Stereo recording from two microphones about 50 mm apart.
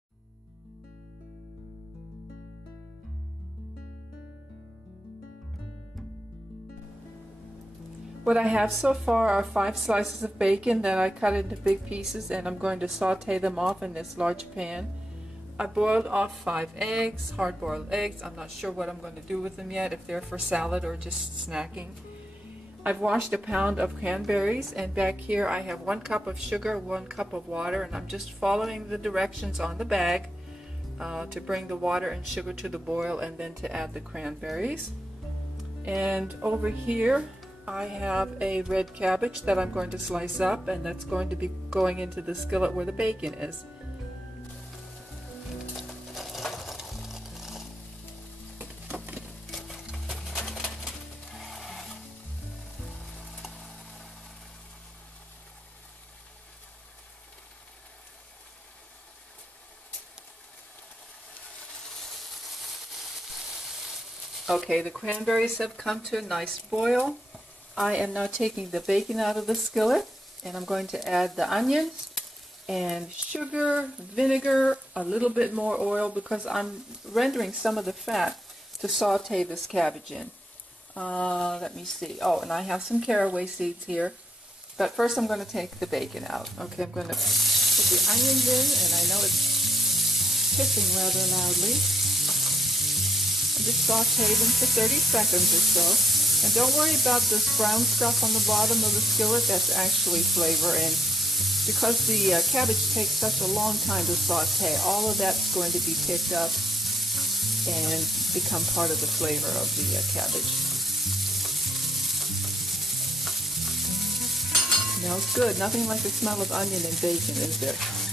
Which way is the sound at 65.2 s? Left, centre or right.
Centre.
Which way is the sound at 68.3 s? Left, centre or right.
Centre.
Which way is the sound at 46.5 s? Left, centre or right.
Centre.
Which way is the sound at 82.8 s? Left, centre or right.
Centre.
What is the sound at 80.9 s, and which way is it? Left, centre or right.
Speech, centre.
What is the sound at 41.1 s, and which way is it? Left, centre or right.
Speech, right.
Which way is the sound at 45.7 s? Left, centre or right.
Centre.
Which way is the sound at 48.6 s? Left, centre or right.
Right.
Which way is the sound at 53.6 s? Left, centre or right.
Centre.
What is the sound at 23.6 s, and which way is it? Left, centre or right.
Speech, right.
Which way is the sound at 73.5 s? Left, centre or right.
Right.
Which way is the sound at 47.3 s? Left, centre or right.
Centre.